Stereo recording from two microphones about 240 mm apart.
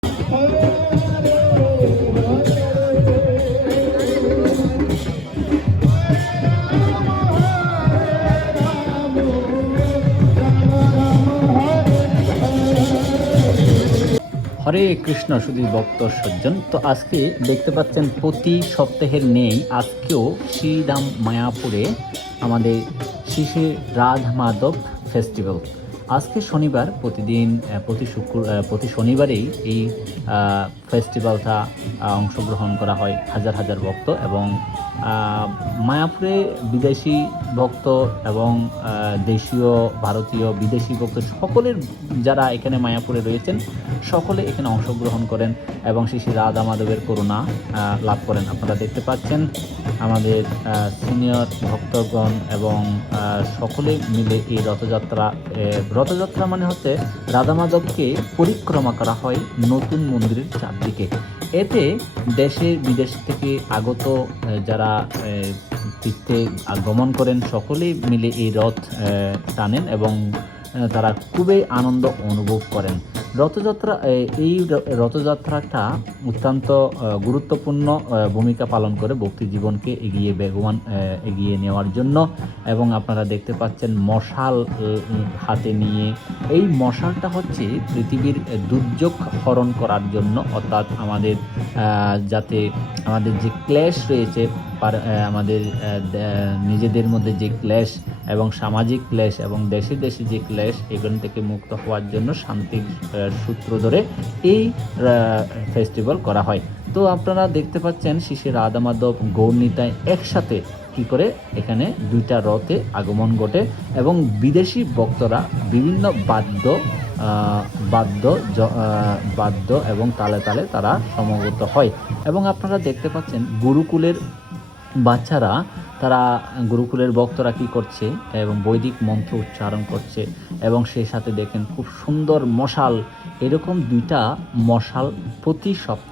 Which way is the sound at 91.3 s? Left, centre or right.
Centre.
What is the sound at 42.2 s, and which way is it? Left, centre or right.
Speech, centre.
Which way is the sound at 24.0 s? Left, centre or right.
Centre.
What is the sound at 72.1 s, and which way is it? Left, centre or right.
Speech, centre.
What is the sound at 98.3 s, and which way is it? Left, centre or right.
Speech, centre.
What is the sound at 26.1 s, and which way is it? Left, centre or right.
Speech, centre.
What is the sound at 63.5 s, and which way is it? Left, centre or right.
Music, centre.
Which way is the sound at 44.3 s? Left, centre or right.
Centre.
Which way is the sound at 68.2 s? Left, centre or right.
Centre.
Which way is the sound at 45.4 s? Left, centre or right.
Centre.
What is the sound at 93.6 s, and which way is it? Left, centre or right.
Speech, centre.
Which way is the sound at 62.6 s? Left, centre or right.
Left.